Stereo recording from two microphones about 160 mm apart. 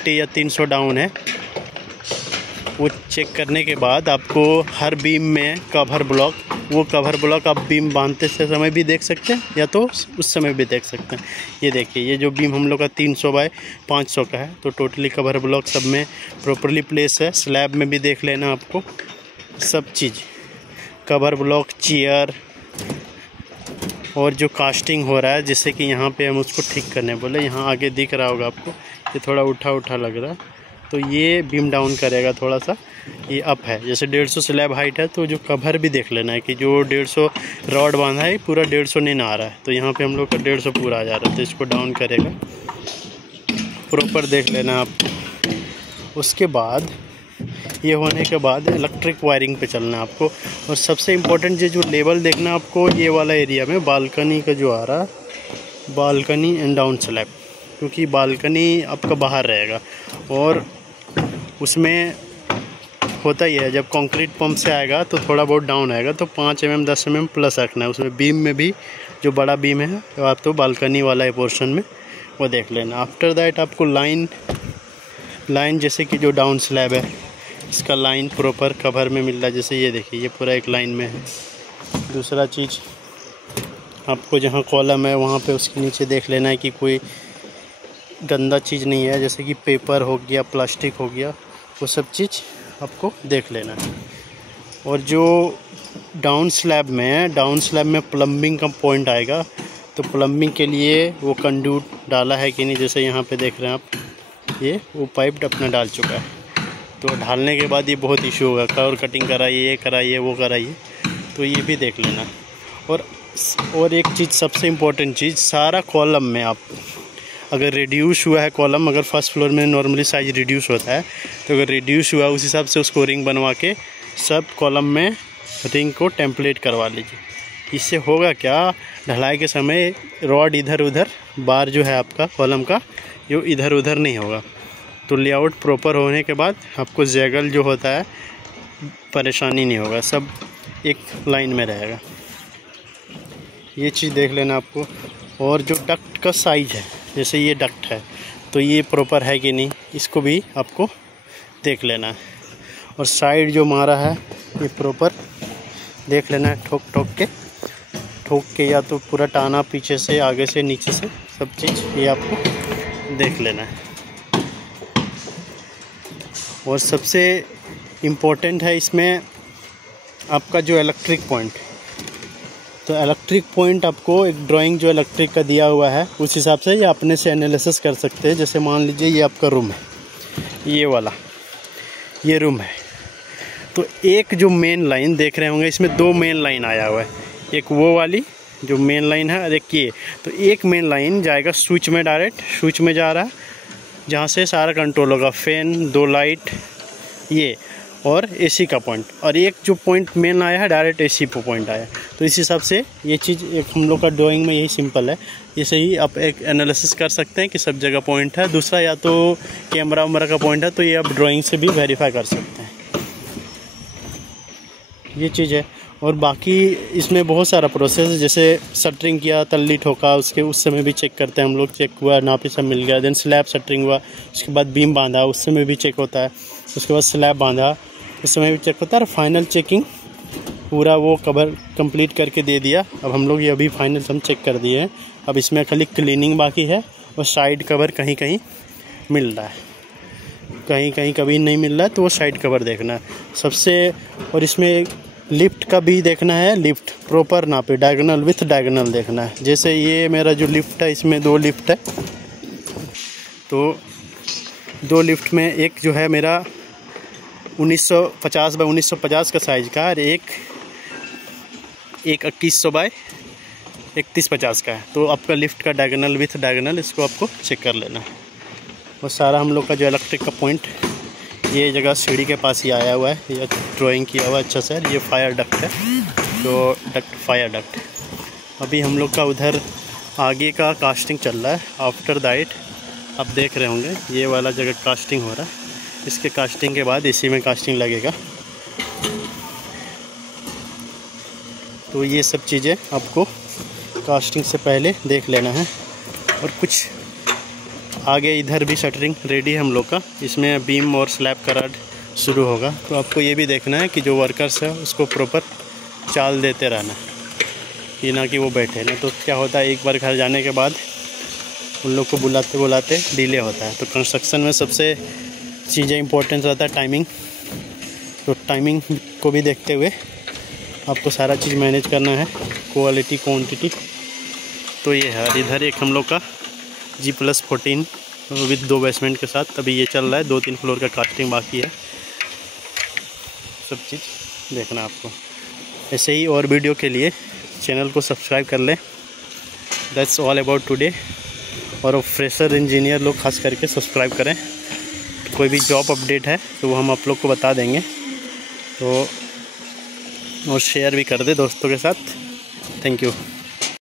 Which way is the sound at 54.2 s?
15° right (ahead or behind).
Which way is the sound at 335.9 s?
25° right (ahead or behind).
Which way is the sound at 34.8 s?
10° right (ahead or behind).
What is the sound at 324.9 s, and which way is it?
Speech, 10° right (ahead or behind).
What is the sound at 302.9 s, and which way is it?
Speech, 20° left (ahead or behind).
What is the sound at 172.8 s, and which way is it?
Speech, 30° right (ahead or behind).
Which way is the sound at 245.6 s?
20° right (ahead or behind).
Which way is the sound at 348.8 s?
5° right (ahead or behind).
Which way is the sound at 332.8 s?
60° right (ahead or behind).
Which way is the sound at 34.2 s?
10° left (ahead or behind).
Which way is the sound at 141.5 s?
20° right (ahead or behind).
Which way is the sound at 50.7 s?
25° right (ahead or behind).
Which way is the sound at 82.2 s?
30° right (ahead or behind).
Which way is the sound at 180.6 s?
10° right (ahead or behind).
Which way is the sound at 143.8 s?
25° right (ahead or behind).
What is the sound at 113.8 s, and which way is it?
Speech, 35° right (ahead or behind).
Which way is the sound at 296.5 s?
15° right (ahead or behind).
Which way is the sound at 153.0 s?
20° right (ahead or behind).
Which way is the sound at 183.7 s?
10° right (ahead or behind).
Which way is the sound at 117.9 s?
10° right (ahead or behind).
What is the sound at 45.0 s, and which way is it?
Chop, 60° right (ahead or behind).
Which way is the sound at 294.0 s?
35° right (ahead or behind).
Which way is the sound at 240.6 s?
25° right (ahead or behind).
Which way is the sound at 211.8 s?
25° right (ahead or behind).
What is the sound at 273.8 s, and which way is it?
Speech, 5° right (ahead or behind).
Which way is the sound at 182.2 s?
15° right (ahead or behind).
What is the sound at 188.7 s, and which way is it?
Speech, 5° right (ahead or behind).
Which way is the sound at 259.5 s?
20° right (ahead or behind).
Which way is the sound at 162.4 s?
90° right.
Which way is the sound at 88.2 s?
10° right (ahead or behind).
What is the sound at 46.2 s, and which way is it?
Speech, 20° right (ahead or behind).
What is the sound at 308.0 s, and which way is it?
Speech, 5° left (ahead or behind).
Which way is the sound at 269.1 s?
25° right (ahead or behind).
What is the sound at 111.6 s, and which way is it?
Speech, 25° right (ahead or behind).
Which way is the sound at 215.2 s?
35° right (ahead or behind).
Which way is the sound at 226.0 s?
30° right (ahead or behind).